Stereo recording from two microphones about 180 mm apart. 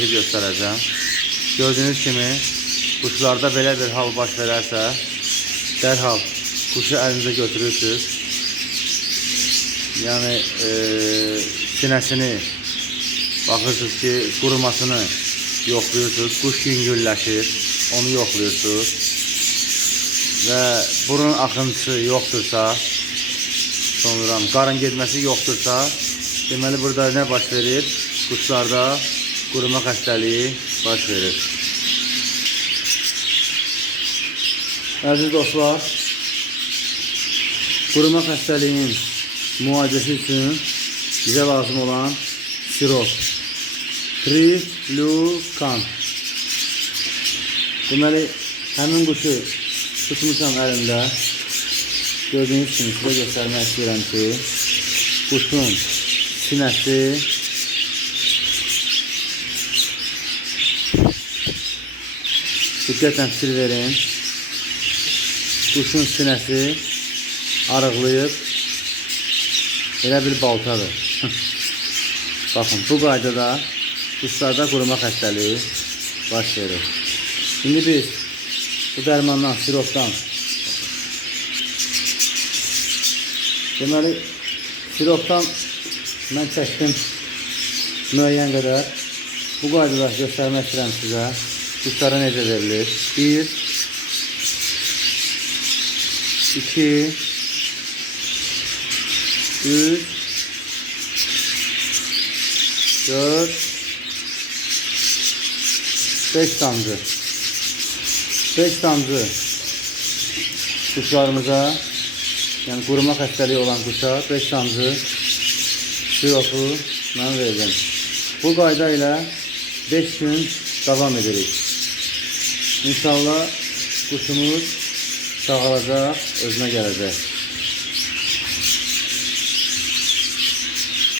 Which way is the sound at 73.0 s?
20° left (ahead or behind).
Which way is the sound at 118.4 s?
25° left (ahead or behind).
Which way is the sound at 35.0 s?
25° left (ahead or behind).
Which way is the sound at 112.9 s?
20° left (ahead or behind).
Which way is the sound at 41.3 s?
25° left (ahead or behind).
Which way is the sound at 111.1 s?
20° left (ahead or behind).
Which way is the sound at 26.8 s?
20° right (ahead or behind).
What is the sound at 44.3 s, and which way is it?
Bird, 30° left (ahead or behind).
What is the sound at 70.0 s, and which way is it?
Speech, 25° left (ahead or behind).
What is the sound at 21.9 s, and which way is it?
Rub, 10° right (ahead or behind).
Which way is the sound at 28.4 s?
20° right (ahead or behind).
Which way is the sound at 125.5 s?
30° left (ahead or behind).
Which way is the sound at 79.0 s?
30° left (ahead or behind).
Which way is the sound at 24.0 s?
10° right (ahead or behind).